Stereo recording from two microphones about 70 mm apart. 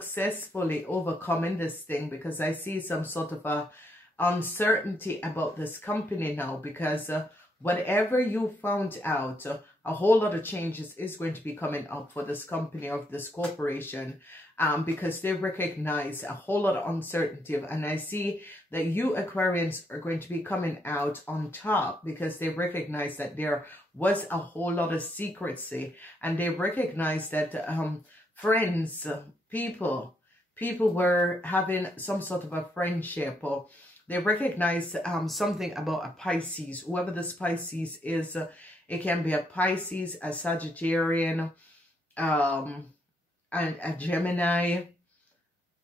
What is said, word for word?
successfully overcoming this thing, because I see some sort of a uncertainty about this company now, because uh, whatever you found out, uh, a whole lot of changes is going to be coming up for this company or this corporation, um, because they recognize a whole lot of uncertainty. And I see that you Aquarians are going to be coming out on top, because they recognize that there was a whole lot of secrecy, and they recognize that um, friends, people, people were having some sort of a friendship, or they recognize um, something about a Pisces. Whoever this Pisces is, uh, it can be a Pisces, a Sagittarian, um, and a Gemini,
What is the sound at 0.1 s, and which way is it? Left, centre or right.
Speech, left.